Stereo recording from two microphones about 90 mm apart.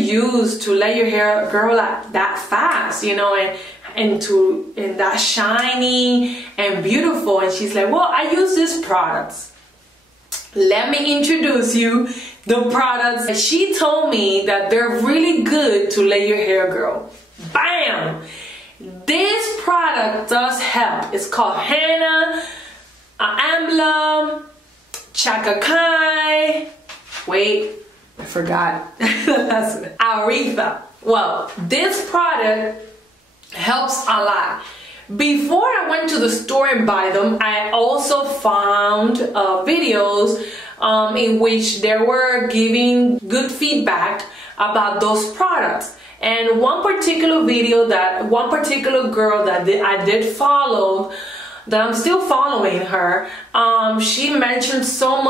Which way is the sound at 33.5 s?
Centre (ahead or behind).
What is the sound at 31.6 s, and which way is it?
A woman's voice, centre (ahead or behind).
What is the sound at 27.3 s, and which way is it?
A woman's voice, centre (ahead or behind).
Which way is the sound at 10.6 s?
5° right (ahead or behind).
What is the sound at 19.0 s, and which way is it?
A woman's voice, centre (ahead or behind).